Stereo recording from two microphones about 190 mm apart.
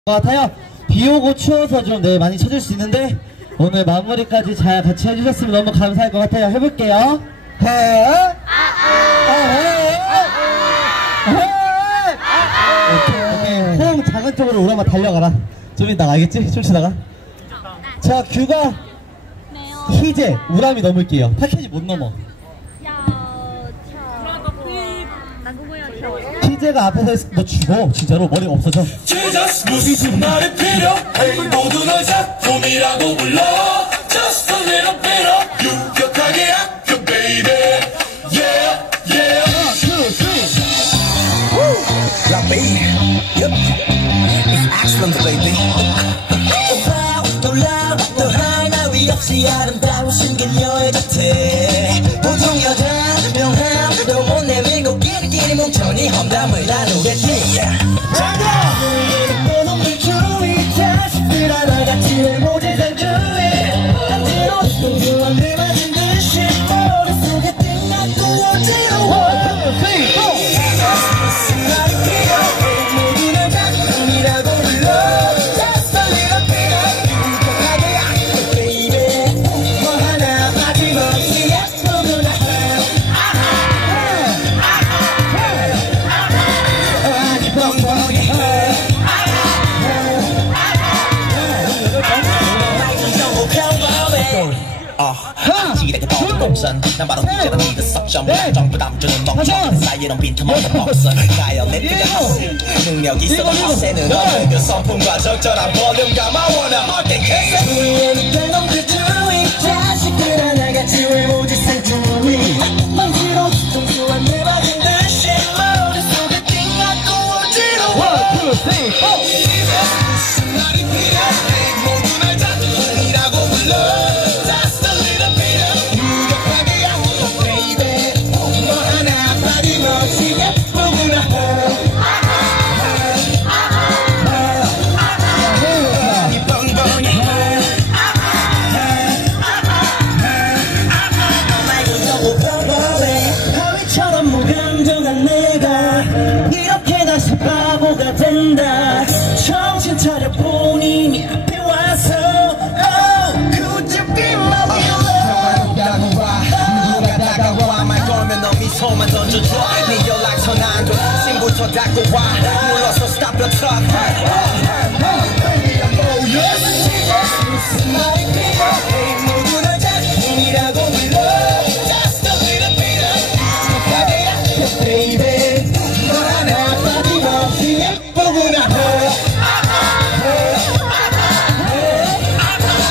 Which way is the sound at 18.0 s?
20° left (ahead or behind).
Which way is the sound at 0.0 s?
25° left (ahead or behind).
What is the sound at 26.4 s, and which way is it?
A man's voice, 40° left (ahead or behind).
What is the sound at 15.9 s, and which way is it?
Speech, 15° left (ahead or behind).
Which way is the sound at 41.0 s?
20° left (ahead or behind).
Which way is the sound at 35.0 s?
35° left (ahead or behind).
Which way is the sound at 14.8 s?
25° right (ahead or behind).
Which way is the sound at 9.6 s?
25° left (ahead or behind).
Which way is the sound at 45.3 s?
25° left (ahead or behind).